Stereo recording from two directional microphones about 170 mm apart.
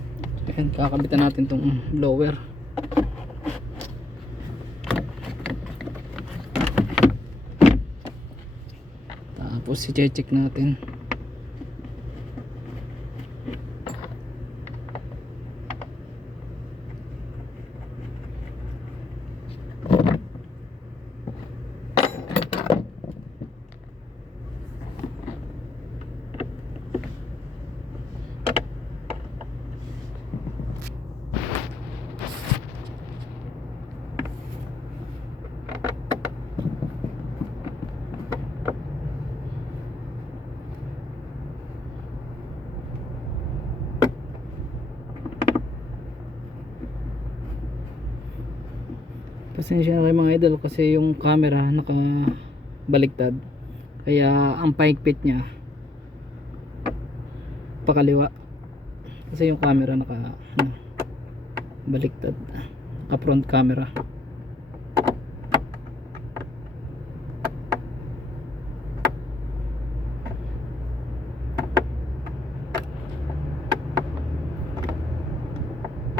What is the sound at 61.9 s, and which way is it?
Speech, 90° right.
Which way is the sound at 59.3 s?
90° right.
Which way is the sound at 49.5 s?
90° right.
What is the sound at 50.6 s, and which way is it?
Speech, 90° right.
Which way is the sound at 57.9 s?
75° right (ahead or behind).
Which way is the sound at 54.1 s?
90° right.